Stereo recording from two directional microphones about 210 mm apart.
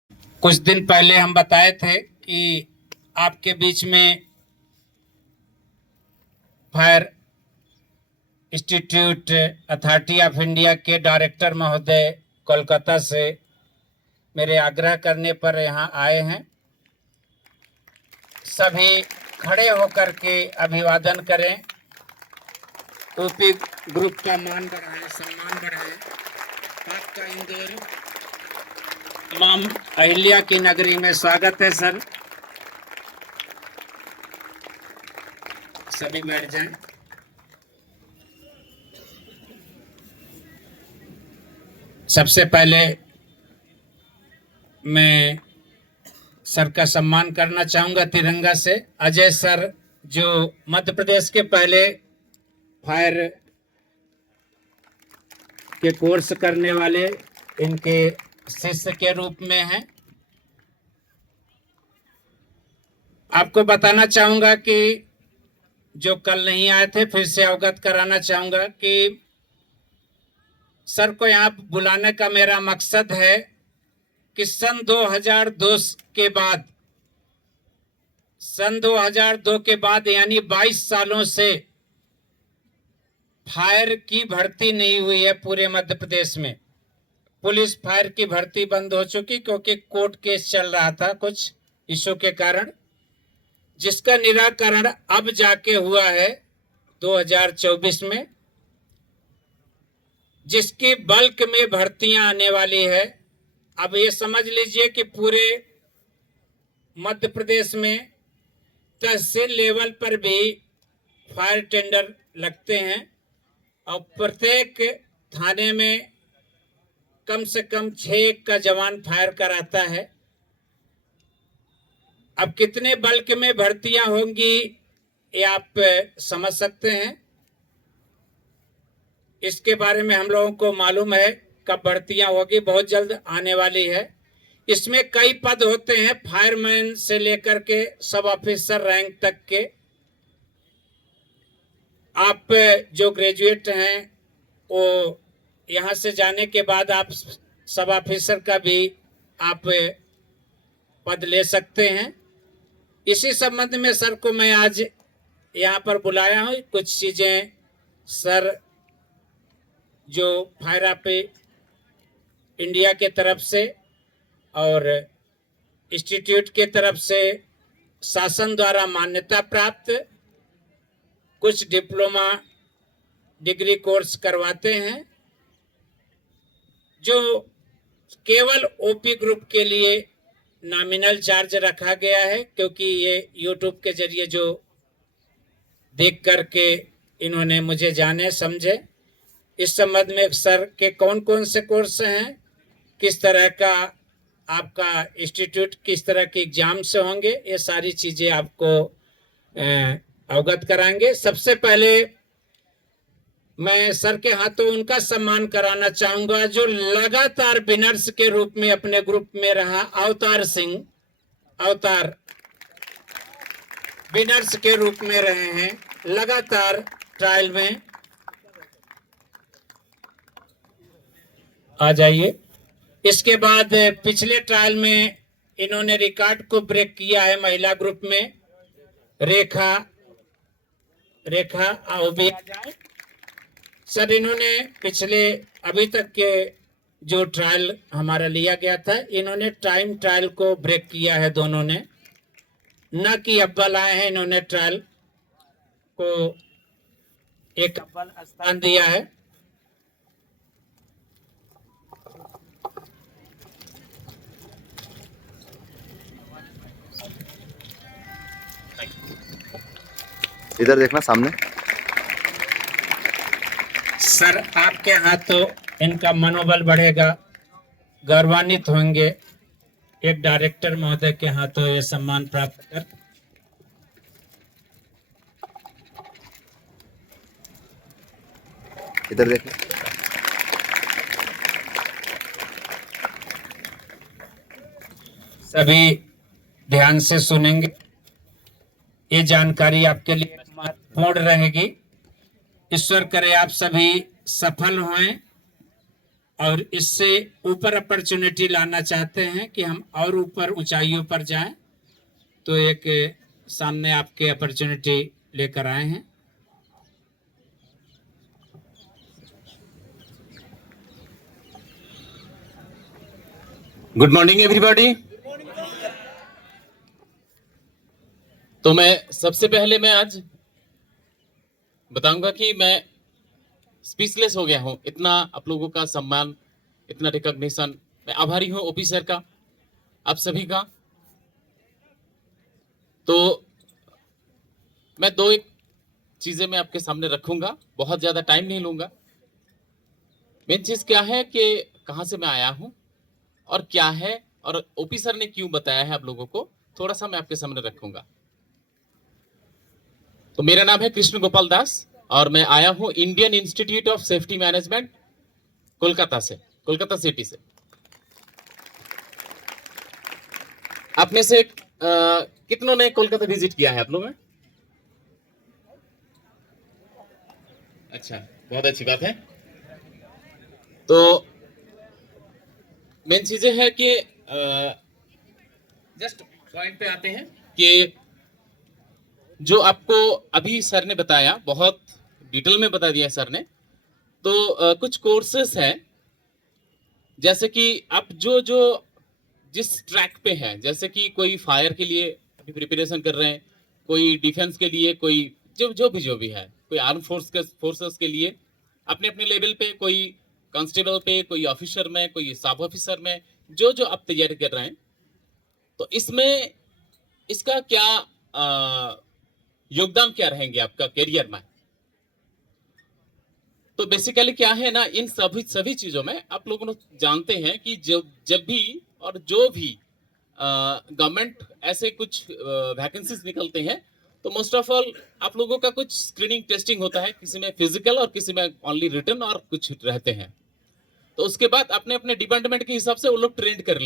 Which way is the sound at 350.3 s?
20° right (ahead or behind).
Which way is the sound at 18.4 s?
20° right (ahead or behind).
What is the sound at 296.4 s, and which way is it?
Speech, 25° right (ahead or behind).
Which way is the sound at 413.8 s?
25° right (ahead or behind).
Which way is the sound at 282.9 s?
50° right (ahead or behind).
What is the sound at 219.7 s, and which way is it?
Liquid, 40° right (ahead or behind).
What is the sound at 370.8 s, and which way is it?
Speech, 15° left (ahead or behind).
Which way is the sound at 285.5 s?
25° right (ahead or behind).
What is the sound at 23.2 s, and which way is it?
Speech, 15° right (ahead or behind).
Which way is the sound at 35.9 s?
55° right (ahead or behind).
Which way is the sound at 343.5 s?
20° right (ahead or behind).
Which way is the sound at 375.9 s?
55° right (ahead or behind).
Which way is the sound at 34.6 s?
10° left (ahead or behind).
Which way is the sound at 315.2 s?
35° right (ahead or behind).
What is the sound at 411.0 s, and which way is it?
Speech, 25° right (ahead or behind).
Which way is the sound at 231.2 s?
25° right (ahead or behind).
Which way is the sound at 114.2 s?
25° right (ahead or behind).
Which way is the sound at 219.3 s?
35° right (ahead or behind).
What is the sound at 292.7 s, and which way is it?
Speech, 25° right (ahead or behind).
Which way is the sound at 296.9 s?
25° right (ahead or behind).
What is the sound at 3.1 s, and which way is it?
Speech, 25° right (ahead or behind).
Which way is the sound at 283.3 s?
50° right (ahead or behind).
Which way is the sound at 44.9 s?
25° right (ahead or behind).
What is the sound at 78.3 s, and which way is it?
A man's voice, 20° right (ahead or behind).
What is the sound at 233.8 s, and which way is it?
Speech, 25° right (ahead or behind).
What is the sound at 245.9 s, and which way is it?
Speech, 25° right (ahead or behind).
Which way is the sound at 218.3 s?
15° right (ahead or behind).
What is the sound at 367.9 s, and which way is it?
Speech, 50° left (ahead or behind).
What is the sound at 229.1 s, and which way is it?
Speech, 25° right (ahead or behind).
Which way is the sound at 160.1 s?
25° right (ahead or behind).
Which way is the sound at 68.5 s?
20° right (ahead or behind).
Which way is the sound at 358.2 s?
40° left (ahead or behind).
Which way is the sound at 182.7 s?
25° right (ahead or behind).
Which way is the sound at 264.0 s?
25° right (ahead or behind).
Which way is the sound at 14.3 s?
20° right (ahead or behind).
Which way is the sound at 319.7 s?
25° right (ahead or behind).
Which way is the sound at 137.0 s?
25° right (ahead or behind).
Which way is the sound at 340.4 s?
20° right (ahead or behind).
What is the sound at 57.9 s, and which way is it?
Speech, 20° right (ahead or behind).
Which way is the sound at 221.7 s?
25° right (ahead or behind).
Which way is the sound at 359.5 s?
20° left (ahead or behind).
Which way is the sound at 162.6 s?
25° right (ahead or behind).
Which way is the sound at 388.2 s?
20° right (ahead or behind).